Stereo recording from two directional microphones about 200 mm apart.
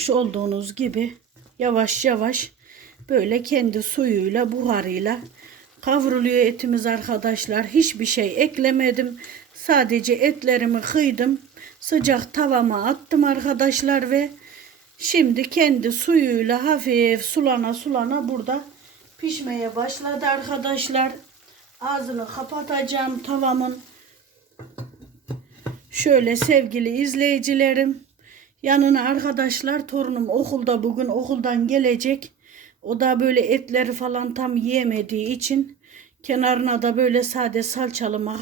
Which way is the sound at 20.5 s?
25° right (ahead or behind).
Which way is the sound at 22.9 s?
35° right (ahead or behind).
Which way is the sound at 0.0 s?
30° right (ahead or behind).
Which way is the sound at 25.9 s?
35° right (ahead or behind).